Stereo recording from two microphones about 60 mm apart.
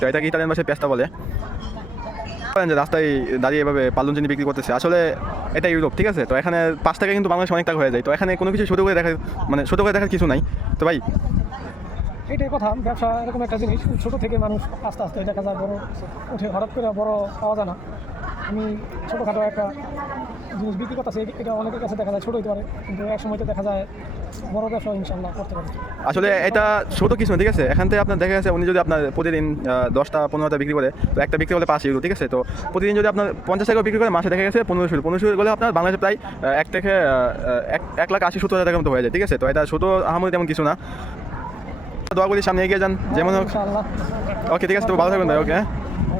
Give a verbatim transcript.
তো এটাকে ইতালিয়ান ভাষায় পেস্তা বলে। যে রাস্তায় দাঁড়িয়ে এভাবে পাল্লুনচিনি বিক্রি করতেছে, আসলে এটা ইউরোপ, ঠিক আছে। তো এখানে পাঁচ টাকা কিন্তু বাংলাদেশ অনেক টাকা হয়ে যায়। তো এখানে কোনো কিছু ছোটো করে দেখার মানে ছোটো করে দেখার কিছু নাই। তো ভাই এটাই কথা, ব্যবসা এরকম একটা জিনিস, ছোটো থেকে মানুষ আস্তে আস্তে দেখা যায় বড়ো উঠে, হঠাৎ করে বড় পাওয়া যায় না। আমি ছোটোখাটো একটা জিনিস বিক্রি করতেছি, এটা অনেকের কাছে দেখা যায় ছোটো হতে পারে, কিন্তু এক সময়তে দেখা যায় বড় ব্যবসা ইনশাল্লাহ করতে পারে। আসলে এটা ছোটো কিছু না, ঠিক আছে। এখান থেকে আপনার দেখা গেছে উনি যদি আপনার প্রতিদিন দশটা পনেরোটা বিক্রি করে, তো একটা বিক্রি করলে পাঁচ ইউরো, ঠিক আছে। তো প্রতিদিন যদি আপনার পঞ্চাশ টাকা বিক্রি করে, মাসে দেখা গেছে পনেরোশো পনেরোশো গেলে আপনার বাংলাদেশে প্রায় এক থেকে এক এক লাখ আশি সত্তর হাজার টাকার মতো হয়ে যায়, ঠিক আছে। তো এটা ছোটো আহামরি তেমন কিছু না। দোয়া করি সামনে এগিয়ে যান যেমন হোক। ওকে, ঠিক আছে, তো ভালো থাকবেন ভাই। ওকে।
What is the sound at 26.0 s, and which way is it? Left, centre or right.
Speech, centre.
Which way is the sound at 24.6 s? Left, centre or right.
Left.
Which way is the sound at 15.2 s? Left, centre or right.
Left.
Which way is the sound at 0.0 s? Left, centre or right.
Centre.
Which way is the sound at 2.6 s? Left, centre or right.
Centre.